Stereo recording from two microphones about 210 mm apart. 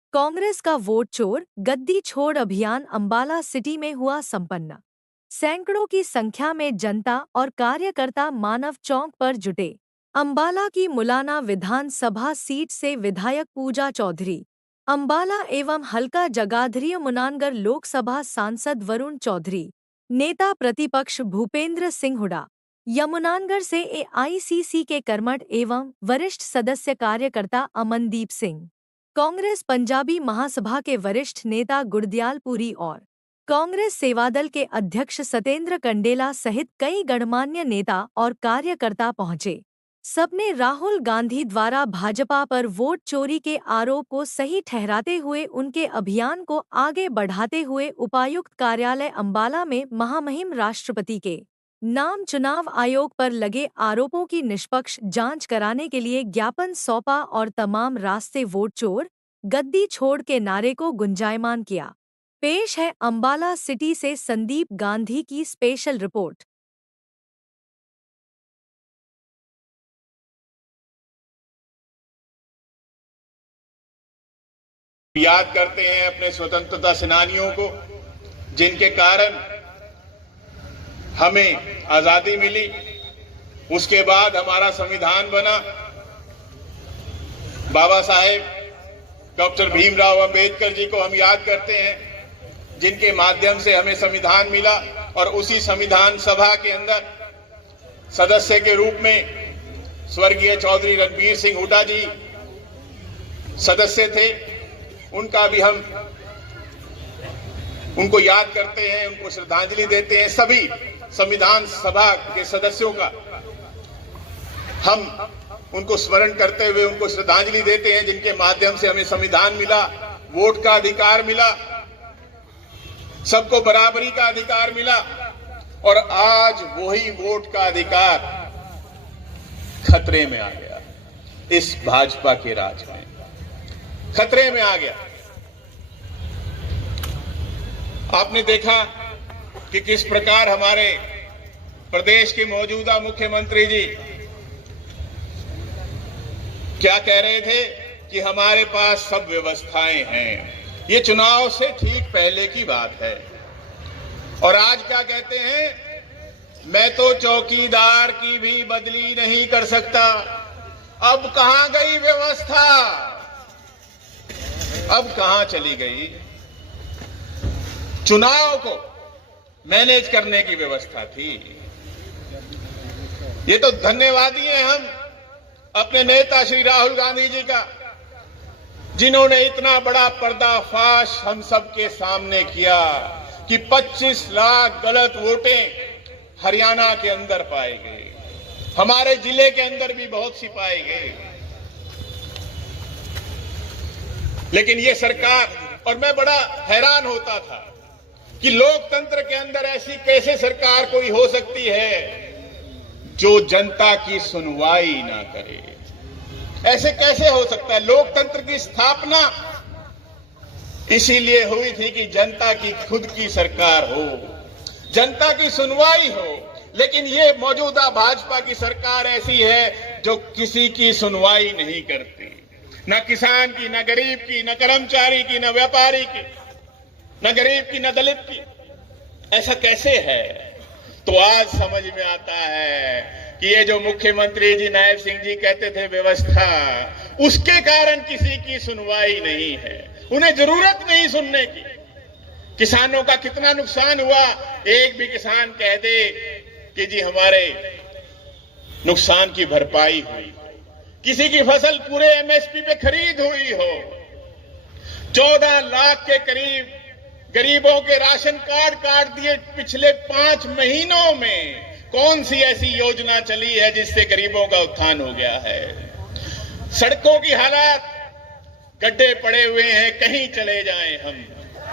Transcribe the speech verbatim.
कांग्रेस का वोट चोर गद्दी छोड़ अभियान अंबाला सिटी में हुआ संपन्न। सैकड़ों की संख्या में जनता और कार्यकर्ता मानव चौक पर जुटे। अंबाला की मुलाना विधानसभा सीट से विधायक पूजा चौधरी, अंबाला एवं हल्का जगाधरी मुनानगर लोकसभा सांसद वरुण चौधरी, नेता प्रतिपक्ष भूपेंद्र सिंह हुड्डा, यमुनानगर से ए आई सी सी के कर्मठ एवं वरिष्ठ सदस्य कार्यकर्ता अमनदीप सिंह, कांग्रेस पंजाबी महासभा के वरिष्ठ नेता गुरदयाल पुरी और कांग्रेस सेवादल के अध्यक्ष सतेंद्र कंडेला सहित कई गणमान्य नेता और कार्यकर्ता पहुंचे। सबने राहुल गांधी द्वारा भाजपा पर वोट चोरी के आरोप को सही ठहराते हुए उनके अभियान को आगे बढ़ाते हुए उपायुक्त कार्यालय अंबाला में महामहिम राष्ट्रपति के नाम चुनाव आयोग पर लगे आरोपों की निष्पक्ष जांच कराने के लिए ज्ञापन सौंपा और तमाम रास्ते वोट चोर गद्दी छोड़ के नारे को गुंजायमान किया। पेश है अंबाला सिटी से संदीप गांधी की स्पेशल रिपोर्ट। याद करते हैं अपने स्वतंत्रता सेनानियों को, जिनके कारण हमें आजादी मिली। उसके बाद हमारा संविधान बना। बाबा साहेब डॉक्टर भीमराव अंबेडकर जी को हम याद करते हैं, जिनके माध्यम से हमें संविधान मिला। और उसी संविधान सभा के अंदर सदस्य के रूप में स्वर्गीय चौधरी रणबीर सिंह हुड्डा जी सदस्य थे। उनका भी हम उनको याद करते हैं, उनको श्रद्धांजलि देते हैं। सभी संविधान सभा के सदस्यों का हम उनको स्मरण करते हुए उनको श्रद्धांजलि देते हैं, जिनके माध्यम से हमें संविधान मिला, वोट का अधिकार मिला, सबको बराबरी का अधिकार मिला। और आज वही वोट का अधिकार खतरे में आ गया। इस भाजपा के राज में खतरे में आ गया। आपने देखा कि किस प्रकार हमारे प्रदेश के मौजूदा मुख्यमंत्री जी क्या कह रहे थे कि हमारे पास सब व्यवस्थाएं हैं। ये चुनाव से ठीक पहले की बात है। और आज क्या कहते हैं, मैं तो चौकीदार की भी बदली नहीं कर सकता। अब कहां गई व्यवस्था? अब कहां चली गई? चुनाव को मैनेज करने की व्यवस्था थी। ये तो धन्यवादी हैं हम अपने नेता श्री राहुल गांधी जी का, जिन्होंने इतना बड़ा पर्दाफाश हम सबके सामने किया कि पच्चीस लाख गलत वोटें हरियाणा के अंदर पाए गए, हमारे जिले के अंदर भी बहुत सी पाए गए। लेकिन ये सरकार, और मैं बड़ा हैरान होता था कि लोकतंत्र के अंदर ऐसी कैसे सरकार कोई हो सकती है जो जनता की सुनवाई ना करे। ऐसे कैसे हो सकता है? लोकतंत्र की स्थापना इसीलिए हुई थी कि जनता की खुद की सरकार हो, जनता की सुनवाई हो। लेकिन ये मौजूदा भाजपा की सरकार ऐसी है जो किसी की सुनवाई नहीं करती, न किसान की, न गरीब की, न कर्मचारी की, न व्यापारी की, न गरीब की, न दलित की। ऐसा कैसे है? तो आज समझ में आता है कि ये जो मुख्यमंत्री जी नायब सिंह जी कहते थे व्यवस्था, उसके कारण किसी की सुनवाई नहीं है। उन्हें जरूरत नहीं सुनने की। किसानों का कितना नुकसान हुआ, एक भी किसान कह दे कि जी हमारे नुकसान की भरपाई हुई, किसी की फसल पूरे एम एस पी पे खरीद हुई हो, चौदह लाख के करीब गरीबों के राशन कार्ड काट दिए पिछले पांच महीनों में। कौन सी ऐसी योजना चली है जिससे गरीबों का उत्थान हो गया है? सड़कों की हालात, गड्ढे पड़े हुए हैं, कहीं चले जाएं हम।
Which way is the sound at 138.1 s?
30° left (ahead or behind).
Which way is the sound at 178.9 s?
20° left (ahead or behind).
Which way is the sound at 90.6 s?
25° left (ahead or behind).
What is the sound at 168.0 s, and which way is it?
A man's voice, 25° left (ahead or behind).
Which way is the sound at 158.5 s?
20° left (ahead or behind).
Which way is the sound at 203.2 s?
35° left (ahead or behind).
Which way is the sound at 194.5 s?
40° left (ahead or behind).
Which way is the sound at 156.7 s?
20° left (ahead or behind).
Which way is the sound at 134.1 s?
25° left (ahead or behind).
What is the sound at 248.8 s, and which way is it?
Speech, 35° left (ahead or behind).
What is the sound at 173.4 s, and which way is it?
A man's voice, 25° left (ahead or behind).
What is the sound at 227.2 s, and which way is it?
A man's voice, 35° left (ahead or behind).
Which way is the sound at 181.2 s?
25° left (ahead or behind).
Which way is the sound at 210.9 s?
25° left (ahead or behind).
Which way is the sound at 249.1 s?
35° left (ahead or behind).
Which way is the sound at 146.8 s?
30° left (ahead or behind).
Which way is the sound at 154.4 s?
20° left (ahead or behind).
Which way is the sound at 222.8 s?
50° left (ahead or behind).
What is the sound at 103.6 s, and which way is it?
A man's voice, 20° left (ahead or behind).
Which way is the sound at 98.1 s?
25° left (ahead or behind).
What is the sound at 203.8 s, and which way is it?
A man's voice, 35° left (ahead or behind).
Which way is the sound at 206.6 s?
25° left (ahead or behind).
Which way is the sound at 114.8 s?
20° left (ahead or behind).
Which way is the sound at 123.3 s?
20° left (ahead or behind).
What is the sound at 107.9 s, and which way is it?
A man's voice, 20° left (ahead or behind).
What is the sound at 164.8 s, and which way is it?
A man's voice, 20° left (ahead or behind).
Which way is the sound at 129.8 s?
25° left (ahead or behind).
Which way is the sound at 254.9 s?
40° left (ahead or behind).